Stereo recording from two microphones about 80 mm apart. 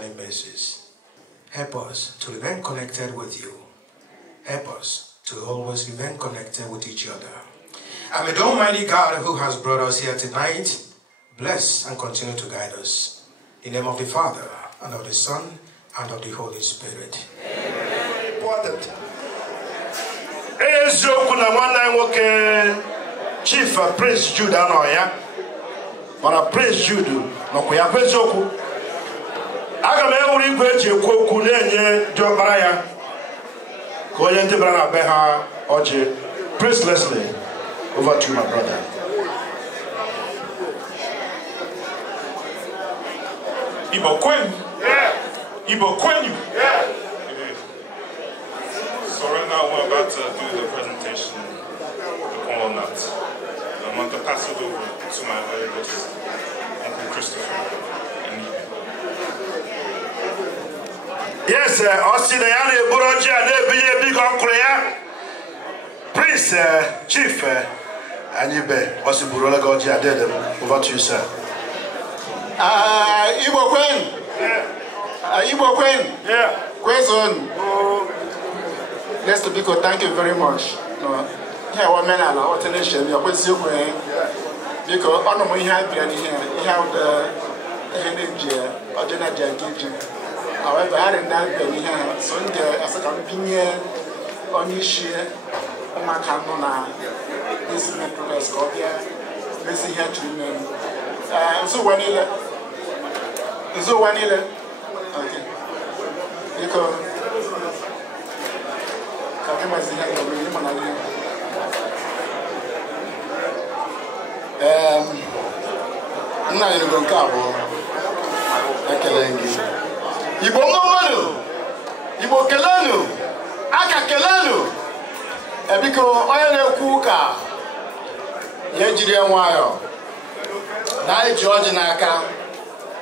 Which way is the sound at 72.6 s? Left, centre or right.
Centre.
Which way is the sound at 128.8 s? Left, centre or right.
Centre.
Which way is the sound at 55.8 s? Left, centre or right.
Right.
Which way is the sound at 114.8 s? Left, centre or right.
Centre.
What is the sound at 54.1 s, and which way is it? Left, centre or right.
A man's voice, right.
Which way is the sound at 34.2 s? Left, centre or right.
Right.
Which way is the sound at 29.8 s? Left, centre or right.
Right.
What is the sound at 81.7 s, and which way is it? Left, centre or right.
A man's voice, centre.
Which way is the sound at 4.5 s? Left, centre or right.
Right.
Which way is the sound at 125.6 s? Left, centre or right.
Centre.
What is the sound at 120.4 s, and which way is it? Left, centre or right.
A man's voice, centre.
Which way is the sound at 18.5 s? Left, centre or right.
Right.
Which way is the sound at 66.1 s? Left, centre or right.
Centre.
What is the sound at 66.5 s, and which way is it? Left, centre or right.
A man's voice, centre.